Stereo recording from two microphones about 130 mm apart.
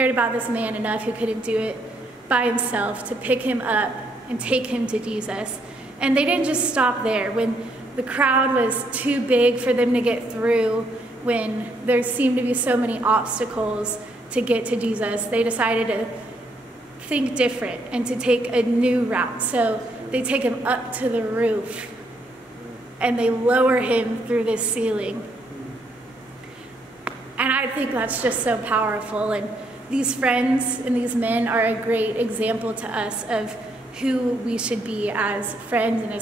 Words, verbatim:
cared about this man enough who couldn't do it by himself to pick him up and take him to Jesus. And they didn't just stop there. When the crowd was too big for them to get through, when there seemed to be so many obstacles to get to Jesus, they decided to think different and to take a new route. So they take him up to the roof and they lower him through this ceiling. And I think that's just so powerful. And these friends and these men are a great example to us of who we should be as friends and as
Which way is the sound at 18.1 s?
5° right (ahead or behind).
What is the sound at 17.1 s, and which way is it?
A woman's voice, 10° right (ahead or behind).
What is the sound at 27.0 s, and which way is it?
A woman's voice, 10° right (ahead or behind).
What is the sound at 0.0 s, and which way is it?
A woman's voice, 10° right (ahead or behind).